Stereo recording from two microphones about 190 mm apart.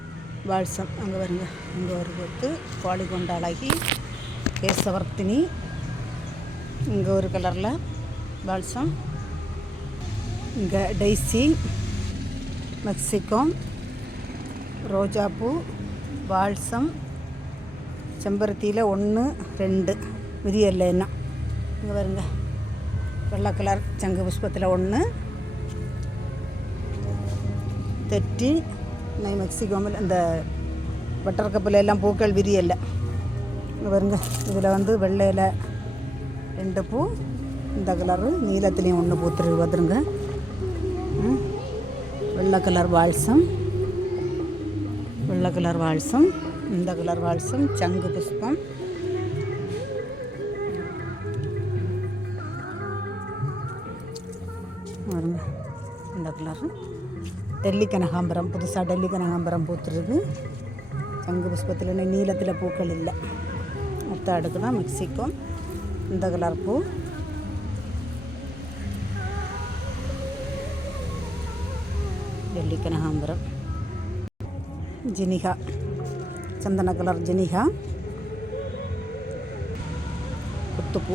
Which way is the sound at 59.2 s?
15° right (ahead or behind).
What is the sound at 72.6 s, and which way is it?
Speech, 5° right (ahead or behind).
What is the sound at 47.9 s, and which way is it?
Speech, 65° right (ahead or behind).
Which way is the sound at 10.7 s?
10° right (ahead or behind).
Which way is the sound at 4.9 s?
5° right (ahead or behind).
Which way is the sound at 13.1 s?
10° right (ahead or behind).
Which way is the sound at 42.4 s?
20° right (ahead or behind).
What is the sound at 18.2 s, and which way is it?
Speech, 5° right (ahead or behind).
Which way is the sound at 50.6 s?
55° right (ahead or behind).